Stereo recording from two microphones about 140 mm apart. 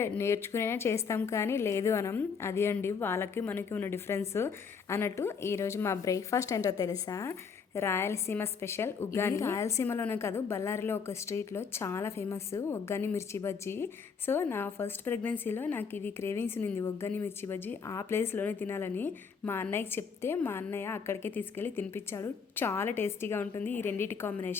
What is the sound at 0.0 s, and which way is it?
A woman's voice, 20° left (ahead or behind).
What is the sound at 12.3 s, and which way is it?
A woman's voice, 20° left (ahead or behind).